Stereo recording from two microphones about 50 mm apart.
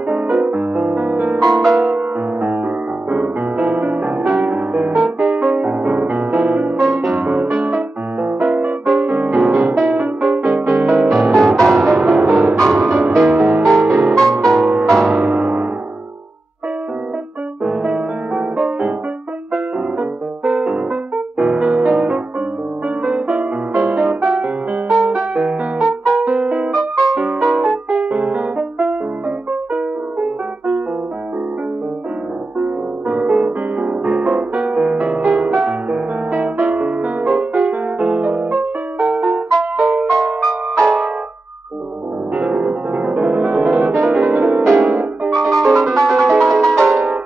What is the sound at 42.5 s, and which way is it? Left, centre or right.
Music, right.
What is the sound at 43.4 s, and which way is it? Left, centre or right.
Brass instrument, centre.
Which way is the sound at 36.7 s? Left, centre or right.
Right.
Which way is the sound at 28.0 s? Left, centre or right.
Right.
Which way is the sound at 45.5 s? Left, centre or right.
Centre.